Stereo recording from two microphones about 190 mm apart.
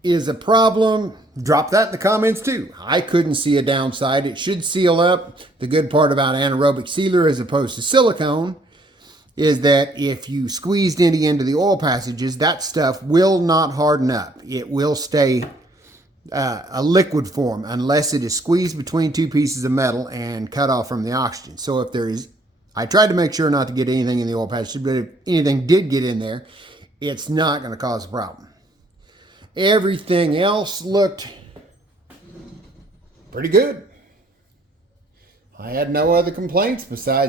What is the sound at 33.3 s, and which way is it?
Speech, 55° right (ahead or behind).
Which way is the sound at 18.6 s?
20° right (ahead or behind).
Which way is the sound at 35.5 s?
50° right (ahead or behind).